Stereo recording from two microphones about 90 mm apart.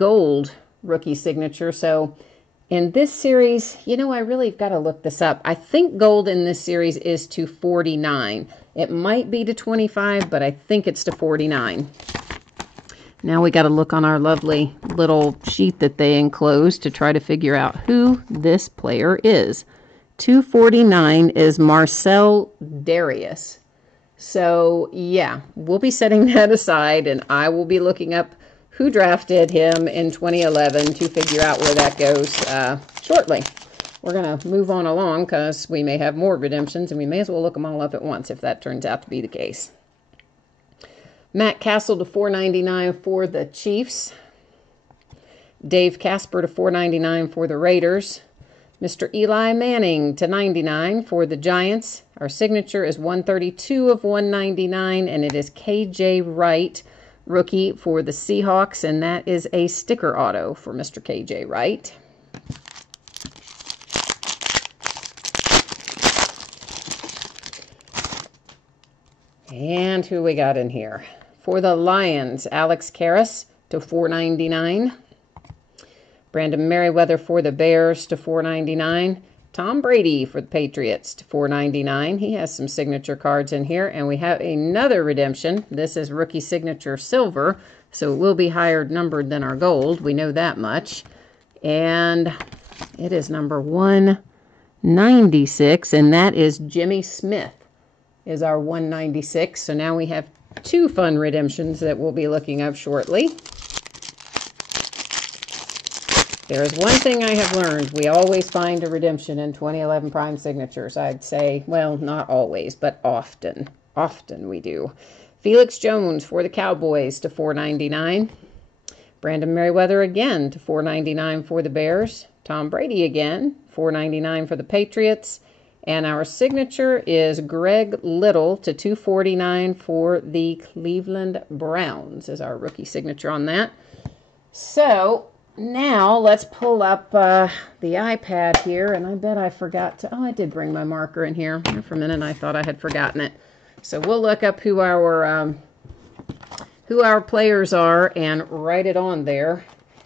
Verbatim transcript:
gold rookie signature. So in this series, you know, I really got to look this up. I think gold in this series is to forty-nine. It might be to twenty-five, but I think it's to forty-nine. Now we got to look on our lovely little sheet that they enclosed to try to figure out who this player is. two forty-nine is Marcell Dareus. So yeah, we'll be setting that aside, and I will be looking up who drafted him in twenty eleven to figure out where that goes uh, shortly. We're going to move on along because we may have more redemptions, and we may as well look them all up at once if that turns out to be the case. Matt Castle to four ninety-nine for the Chiefs. Dave Casper to four ninety-nine for the Raiders. Mister Eli Manning to ninety-nine for the Giants. Our signature is one thirty-two of one ninety-nine, and it is K J Wright, rookie for the Seahawks, and that is a sticker auto for Mister K J Wright. And who we got in here? For the Lions, Alex Karras to four ninety-nine. Brandon Merriweather for the Bears to four ninety-nine. Tom Brady for the Patriots to four ninety-nine. He has some signature cards in here. And we have another redemption. This is rookie signature silver, so it will be higher numbered than our gold. We know that much. And it is number one ninety-six, and that is Jimmy Smith is our one ninety-six. So now we have two fun redemptions that we'll be looking up shortly. There is one thing I have learned. We always find a redemption in twenty eleven Prime Signatures. I'd say, well, not always, but often. Often we do. Felix Jones for the Cowboys to four ninety-nine. Brandon Merriweather again to four ninety-nine for the Bears. Tom Brady again, four ninety-nine for the Patriots. And our signature is Greg Little to two forty-nine for the Cleveland Browns is our rookie signature on that. So now let's pull up uh, the iPad here, and I bet I forgot to, oh, I did bring my marker in here. For a minute I thought I had forgotten it. So we'll look up who our, um, who our players are and write it on there.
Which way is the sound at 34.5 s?
15° right (ahead or behind).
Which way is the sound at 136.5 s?
60° right (ahead or behind).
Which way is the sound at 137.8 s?
5° left (ahead or behind).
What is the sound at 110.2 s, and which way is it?
Speech, 50° right (ahead or behind).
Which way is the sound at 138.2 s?
15° right (ahead or behind).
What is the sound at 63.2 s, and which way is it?
Tearing, centre (ahead or behind).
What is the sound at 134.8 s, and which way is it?
Speech, 65° right (ahead or behind).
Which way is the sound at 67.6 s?
20° right (ahead or behind).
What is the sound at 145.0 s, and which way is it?
Speech, 20° right (ahead or behind).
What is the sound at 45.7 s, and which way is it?
Speech, 5° right (ahead or behind).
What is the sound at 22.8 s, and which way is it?
Speech, 5° left (ahead or behind).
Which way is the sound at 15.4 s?
25° right (ahead or behind).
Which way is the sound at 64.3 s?
Centre (ahead or behind).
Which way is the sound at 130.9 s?
Centre (ahead or behind).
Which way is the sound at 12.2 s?
5° right (ahead or behind).